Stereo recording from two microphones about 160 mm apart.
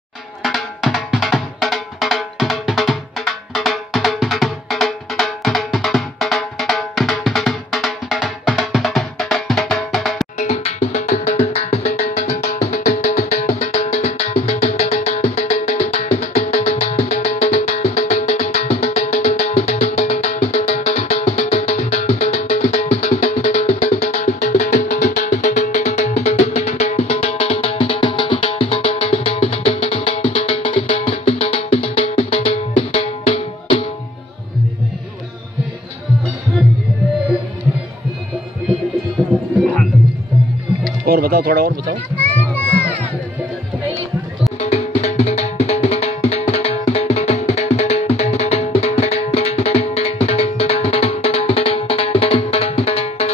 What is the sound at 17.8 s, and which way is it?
Music, 40° left (ahead or behind).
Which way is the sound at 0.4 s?
Centre (ahead or behind).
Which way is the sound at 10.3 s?
45° left (ahead or behind).